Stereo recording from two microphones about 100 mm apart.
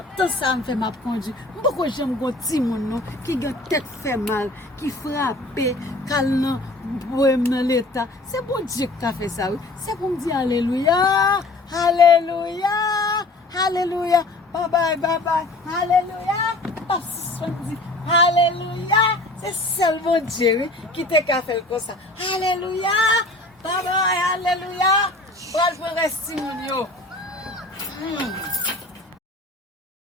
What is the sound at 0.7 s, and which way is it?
Speech, 45° left (ahead or behind).